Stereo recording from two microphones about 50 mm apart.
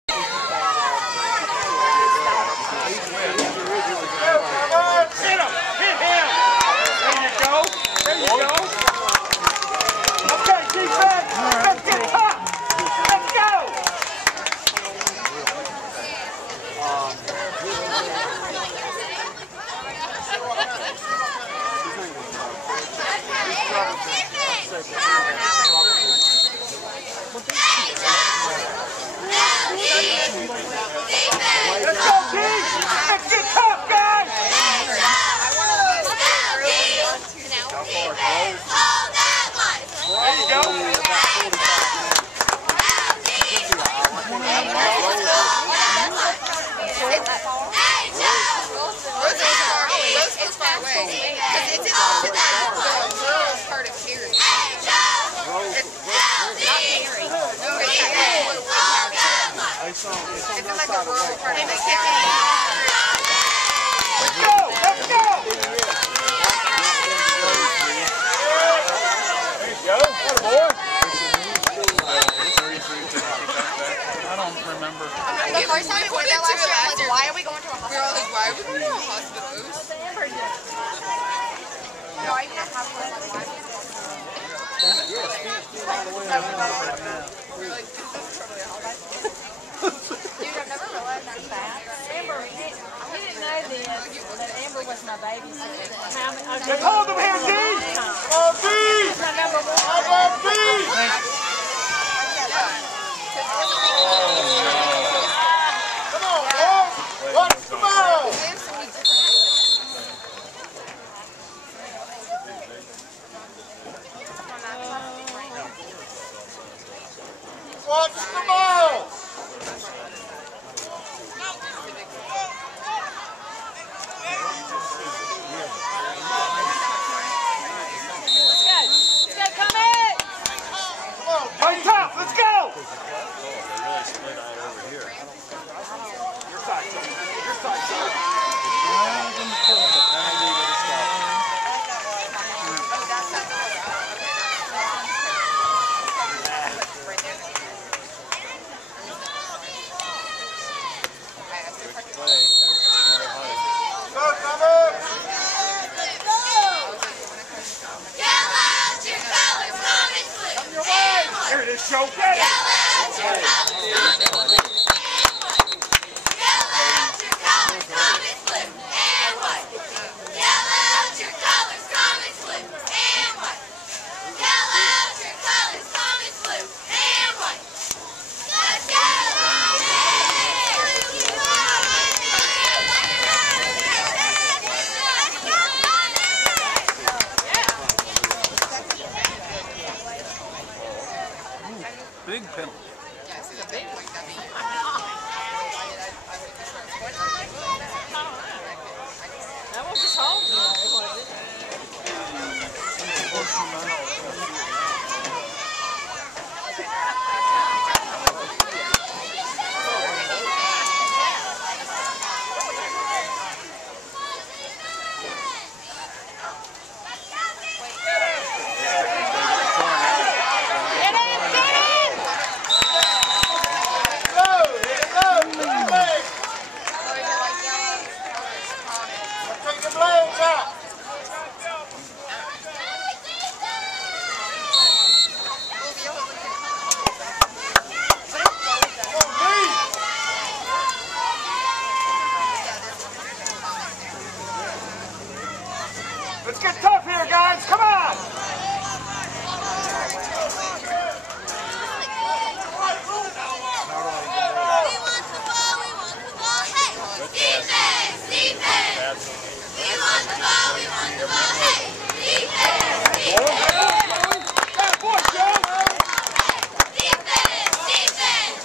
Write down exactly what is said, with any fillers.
Big penalty. Yeah, it's a big one. That was just home. Let's get tough here, guys. Come on. We want the ball. We want the ball. Hey, defense, defense. We want the ball. We want the ball. Hey, defense, defense. That boy, Joe.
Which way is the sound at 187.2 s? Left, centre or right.
Right.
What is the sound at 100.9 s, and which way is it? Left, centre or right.
Run, centre.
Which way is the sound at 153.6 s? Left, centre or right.
Centre.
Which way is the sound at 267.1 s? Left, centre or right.
Centre.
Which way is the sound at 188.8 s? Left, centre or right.
Right.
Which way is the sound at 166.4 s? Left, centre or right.
Centre.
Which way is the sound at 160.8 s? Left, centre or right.
Centre.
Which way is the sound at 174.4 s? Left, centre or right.
Centre.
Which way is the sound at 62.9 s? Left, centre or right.
Centre.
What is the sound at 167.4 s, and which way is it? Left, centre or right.
Battle cry, centre.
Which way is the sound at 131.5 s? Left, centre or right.
Right.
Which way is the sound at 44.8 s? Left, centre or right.
Right.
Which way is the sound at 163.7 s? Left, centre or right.
Centre.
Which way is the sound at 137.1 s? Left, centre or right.
Centre.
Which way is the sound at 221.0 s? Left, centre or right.
Left.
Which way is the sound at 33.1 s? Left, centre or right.
Right.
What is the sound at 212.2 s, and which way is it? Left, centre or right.
Run, centre.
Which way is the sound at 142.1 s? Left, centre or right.
Right.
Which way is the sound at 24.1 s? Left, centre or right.
Centre.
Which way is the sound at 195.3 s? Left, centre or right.
Centre.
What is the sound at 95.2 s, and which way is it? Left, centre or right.
Speech, left.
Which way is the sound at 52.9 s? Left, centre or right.
Right.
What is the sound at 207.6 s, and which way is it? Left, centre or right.
Chop, centre.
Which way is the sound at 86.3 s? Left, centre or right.
Centre.